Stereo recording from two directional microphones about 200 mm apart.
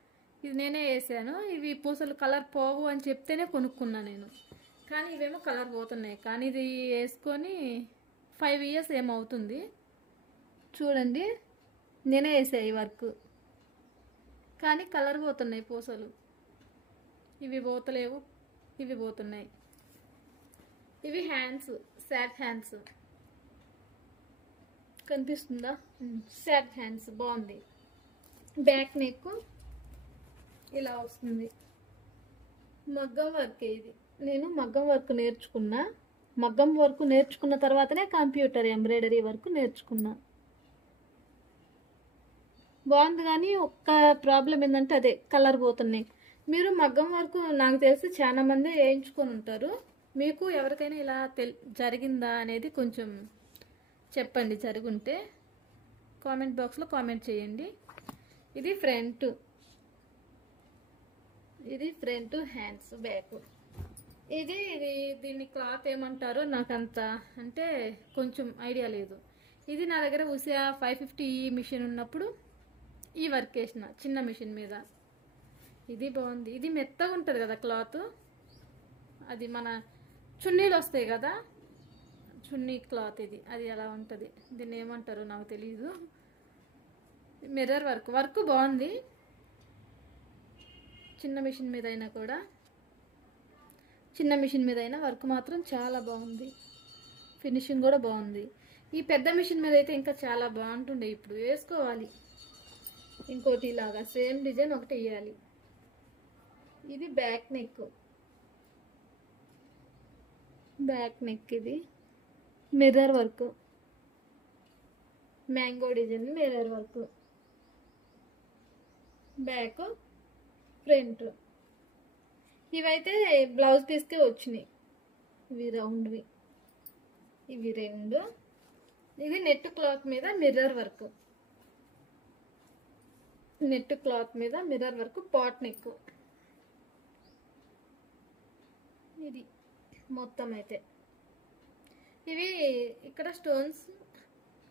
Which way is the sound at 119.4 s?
35° right (ahead or behind).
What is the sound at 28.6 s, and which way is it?
Speech, 40° right (ahead or behind).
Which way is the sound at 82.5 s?
60° right (ahead or behind).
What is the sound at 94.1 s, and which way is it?
A woman's voice, 50° right (ahead or behind).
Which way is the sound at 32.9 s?
45° right (ahead or behind).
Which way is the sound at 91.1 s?
50° right (ahead or behind).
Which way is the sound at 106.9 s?
40° right (ahead or behind).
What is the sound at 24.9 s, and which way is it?
A woman's voice, 45° right (ahead or behind).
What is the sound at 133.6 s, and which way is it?
A woman's voice, 45° right (ahead or behind).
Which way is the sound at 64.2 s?
40° right (ahead or behind).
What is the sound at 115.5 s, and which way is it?
A woman's voice, 40° right (ahead or behind).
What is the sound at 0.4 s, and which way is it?
A woman's voice, 55° right (ahead or behind).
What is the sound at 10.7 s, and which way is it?
A woman's voice, 45° right (ahead or behind).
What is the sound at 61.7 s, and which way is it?
A woman's voice, 45° right (ahead or behind).